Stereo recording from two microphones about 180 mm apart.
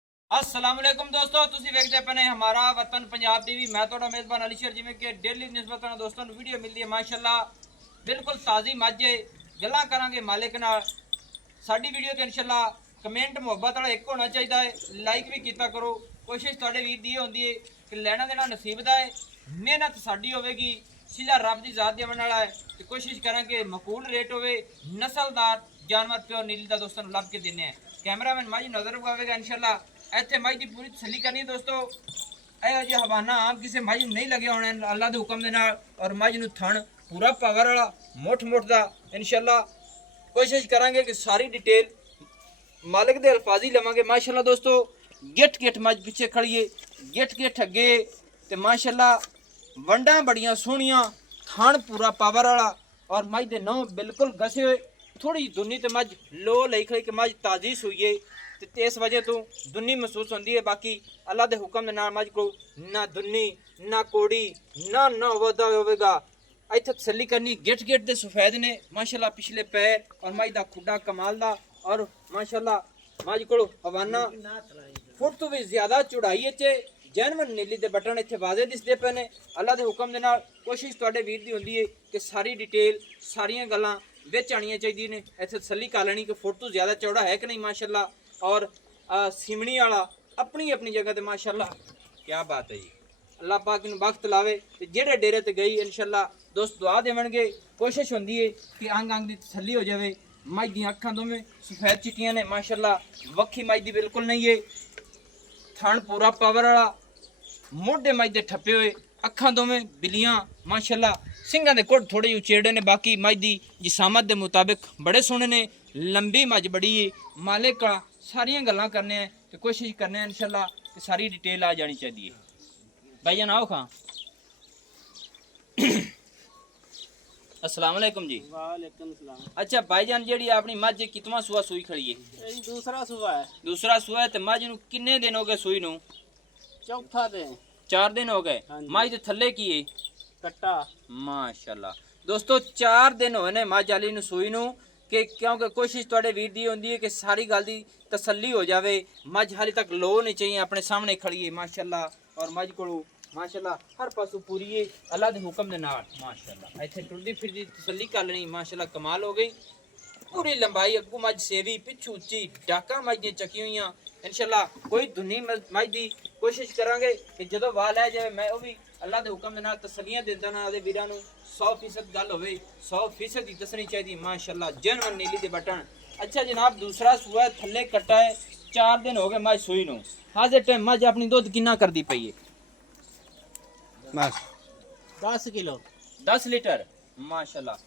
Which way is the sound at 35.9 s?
55° right (ahead or behind).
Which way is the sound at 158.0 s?
30° right (ahead or behind).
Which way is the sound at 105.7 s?
65° right (ahead or behind).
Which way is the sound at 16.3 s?
40° right (ahead or behind).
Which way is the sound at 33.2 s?
75° right (ahead or behind).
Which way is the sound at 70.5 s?
65° right (ahead or behind).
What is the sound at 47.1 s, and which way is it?
Speech, 45° right (ahead or behind).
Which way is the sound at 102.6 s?
55° right (ahead or behind).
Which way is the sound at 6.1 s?
40° right (ahead or behind).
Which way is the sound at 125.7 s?
60° right (ahead or behind).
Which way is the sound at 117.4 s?
60° right (ahead or behind).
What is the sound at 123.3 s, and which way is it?
Speech, 65° right (ahead or behind).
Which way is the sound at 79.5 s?
10° right (ahead or behind).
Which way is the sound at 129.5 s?
40° right (ahead or behind).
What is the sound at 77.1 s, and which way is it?
Speech, 25° right (ahead or behind).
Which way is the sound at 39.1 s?
70° right (ahead or behind).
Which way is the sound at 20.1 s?
40° right (ahead or behind).